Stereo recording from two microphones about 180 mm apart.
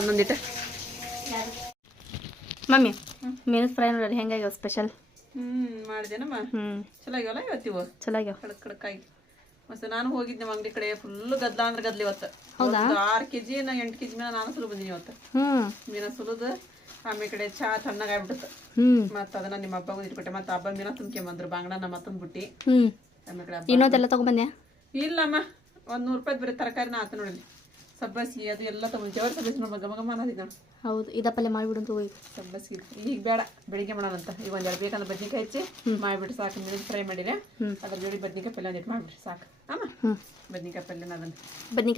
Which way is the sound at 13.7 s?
Centre (ahead or behind).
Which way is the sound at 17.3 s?
5° right (ahead or behind).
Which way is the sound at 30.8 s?
25° left (ahead or behind).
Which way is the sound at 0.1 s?
15° right (ahead or behind).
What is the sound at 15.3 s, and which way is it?
Speech, 15° left (ahead or behind).